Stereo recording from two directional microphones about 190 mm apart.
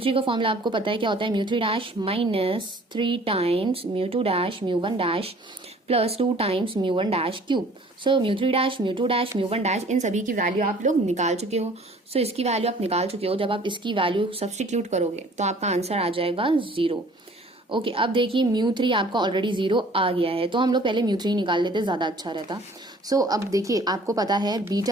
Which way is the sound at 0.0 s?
30° right (ahead or behind).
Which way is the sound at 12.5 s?
35° right (ahead or behind).